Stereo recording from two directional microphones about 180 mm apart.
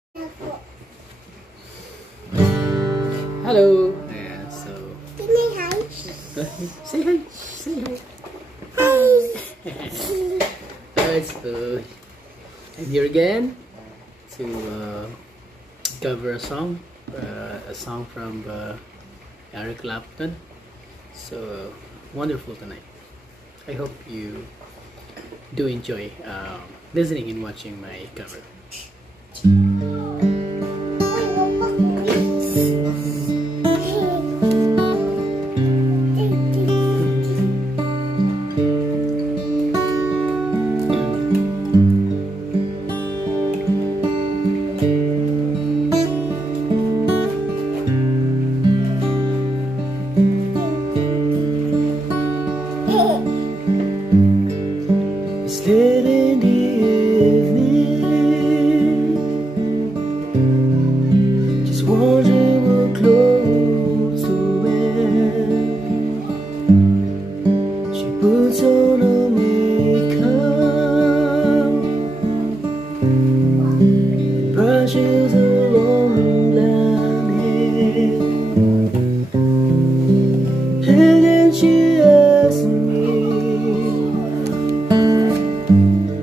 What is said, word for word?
Hello. Yeah, so. Say hi. Say hi. Say hi. Hi. Alright, so I'm here again to uh, cover a song, uh, a song from uh, Eric Clapton. So wonderful tonight. I hope you do enjoy uh, listening and watching my cover. Still in the evening, just wondering what clothes to wear. She puts on her makeup and brushes her long blonde hair, and then she asks me,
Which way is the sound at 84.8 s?
20° right (ahead or behind).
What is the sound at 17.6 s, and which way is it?
Speech, centre (ahead or behind).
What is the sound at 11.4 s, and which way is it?
Speech, 5° right (ahead or behind).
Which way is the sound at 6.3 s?
Centre (ahead or behind).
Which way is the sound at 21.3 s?
5° right (ahead or behind).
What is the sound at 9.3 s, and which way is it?
Music, 5° left (ahead or behind).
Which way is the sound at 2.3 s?
20° right (ahead or behind).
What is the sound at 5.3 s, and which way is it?
Babbling, 55° right (ahead or behind).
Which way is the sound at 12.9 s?
Centre (ahead or behind).